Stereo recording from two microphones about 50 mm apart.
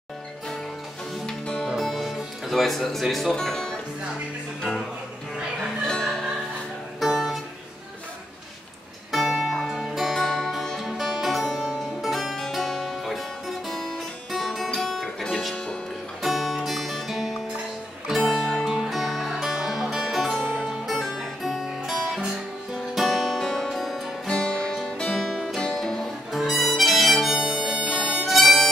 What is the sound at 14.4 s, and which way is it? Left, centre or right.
Guitar, centre.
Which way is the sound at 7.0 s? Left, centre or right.
Centre.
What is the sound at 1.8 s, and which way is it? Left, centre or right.
Music, centre.